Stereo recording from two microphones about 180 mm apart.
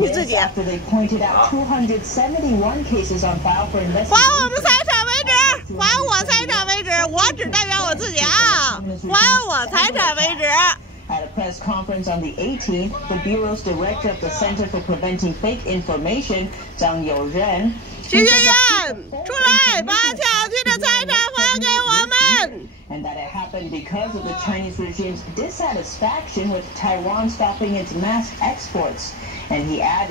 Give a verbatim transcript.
你自己。哇，我们财产为止，还我财产为止，我只代表我自己啊，还我财产为止。 At a press conference on the eighteenth, the Bureau's director of the Center for Preventing Fake Information, Zhang Youren, 徐学院，出来，把抢去的财产还给我们。And that it happened because of the Chinese regime's dissatisfaction with Taiwan stopping its mass exports. And he added.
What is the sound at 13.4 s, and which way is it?
Speech, 40° left (ahead or behind).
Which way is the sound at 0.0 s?
20° left (ahead or behind).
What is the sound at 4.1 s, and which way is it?
A child's voice, 5° left (ahead or behind).